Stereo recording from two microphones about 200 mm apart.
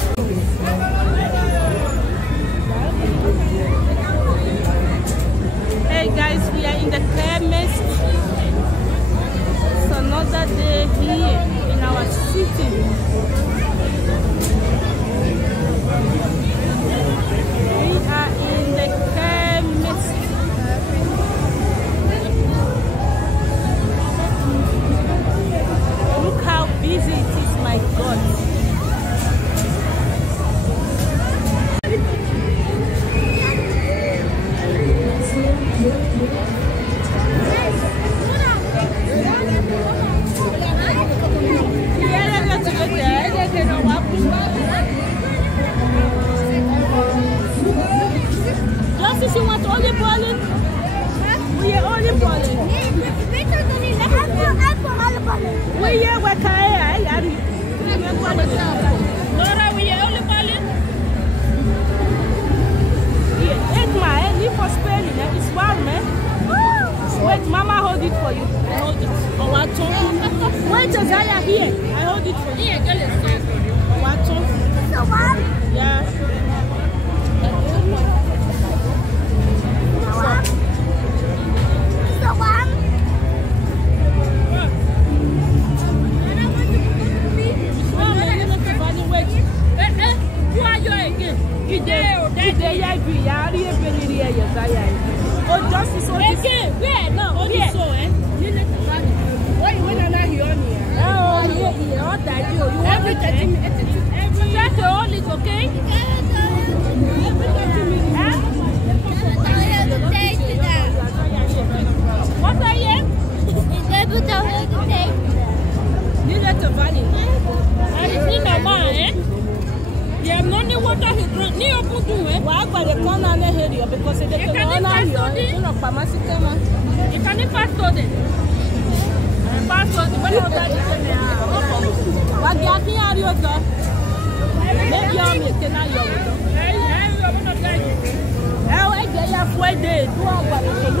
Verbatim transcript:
Hey guys, we are in the chemist. It's another day here in our city. We are in the chemist. Look how busy it is, my God. Just you want only bowling? We are only bowling. We are Wakaya. Laura, we are only bowling. Eight miles, leave for spelling. It's warm, eh? Wait, Mama, hold it for you. I hold it. Oh, what? Wait, Josiah, here. I hold it for you. Here, girl, it's there. What? So warm? Yeah. So warm? So warm? Who are you again? Today, today, I be Yari, and Benny, oh, just so again, where? No, only so, eh? Why you want to hear me? Oh, yeah, what I do? You want to take me? That's all it's okay? What are you? Need to valley. I see my man, eh? You have no water he drink. Ni open eh? Why by the corner na here because they can honor you. You know, pharmacy come. You can fast food. Fast food. When you that is there. What getting are you go? Maybe you me can I you. Eh, eh, you want to get. Eh, I get ya Friday. Do what?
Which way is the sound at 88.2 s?
55° left (ahead or behind).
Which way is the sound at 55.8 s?
10° right (ahead or behind).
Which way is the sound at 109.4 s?
50° right (ahead or behind).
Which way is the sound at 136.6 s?
60° right (ahead or behind).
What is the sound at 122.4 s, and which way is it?
Speech, 30° right (ahead or behind).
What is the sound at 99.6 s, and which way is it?
Music, 50° right (ahead or behind).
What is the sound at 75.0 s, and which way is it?
Speech, 10° left (ahead or behind).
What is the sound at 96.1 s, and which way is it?
Speech, 40° left (ahead or behind).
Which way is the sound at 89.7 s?
60° left (ahead or behind).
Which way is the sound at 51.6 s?
10° right (ahead or behind).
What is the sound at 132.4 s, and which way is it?
Speech, 20° right (ahead or behind).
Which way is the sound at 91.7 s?
45° left (ahead or behind).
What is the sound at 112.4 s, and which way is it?
Vehicle, 20° left (ahead or behind).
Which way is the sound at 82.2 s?
Centre (ahead or behind).